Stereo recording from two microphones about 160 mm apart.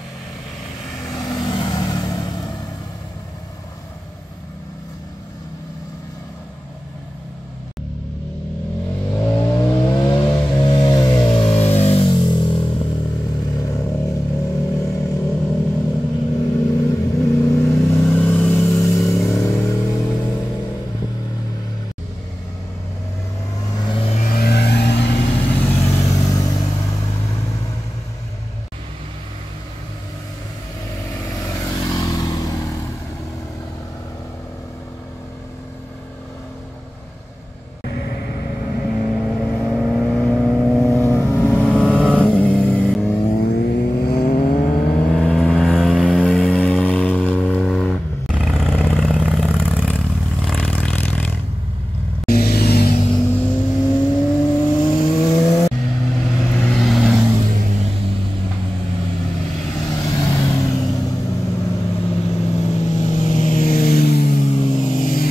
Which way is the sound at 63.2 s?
55° left (ahead or behind).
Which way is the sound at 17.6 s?
15° left (ahead or behind).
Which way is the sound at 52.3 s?
75° left (ahead or behind).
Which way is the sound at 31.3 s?
20° left (ahead or behind).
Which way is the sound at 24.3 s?
75° left (ahead or behind).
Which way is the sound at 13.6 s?
20° left (ahead or behind).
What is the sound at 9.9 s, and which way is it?
Vehicle, 25° left (ahead or behind).